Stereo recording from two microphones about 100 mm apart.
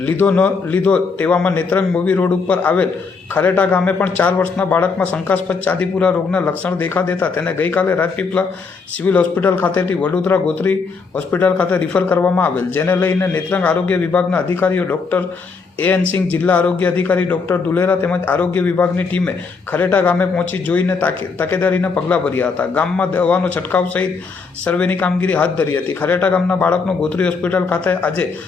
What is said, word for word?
લીધો ન લીધો તેવામાં નેત્રંગ મોવી રોડ ઉપર આવેલ ખરેટા ગામે પણ ચાર વર્ષના બાળકમાં શંકાસ્પદ ચાંદીપુરા રોગના લક્ષણ દેખા દેતા તેને ગઈકાલે રાજપીપળા સિવિલ હોસ્પિટલ ખાતેથી વડોદરા ગોત્રી હોસ્પિટલ ખાતે રિફર કરવામાં આવેલ, જેને લઈને નેત્રંગ આરોગ્ય વિભાગના અધિકારીઓ ડૉક્ટર એ એન સિંહ, જિલ્લા આરોગ્ય અધિકારી ડૉક્ટર દુલેરા તેમજ આરોગ્ય વિભાગની ટીમે ખરેટા ગામે પહોંચી જોઈને તકેદારીના પગલાં ભર્યા હતા. ગામમાં દવાનો છંટકાવ સહિત સર્વેની કામગીરી હાથ ધરી હતી. ખરેટા ગામના બાળકનો ગોત્રી હોસ્પિટલ ખાતે આજે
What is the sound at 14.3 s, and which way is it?
A man's voice, 20° left (ahead or behind).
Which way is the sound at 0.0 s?
15° left (ahead or behind).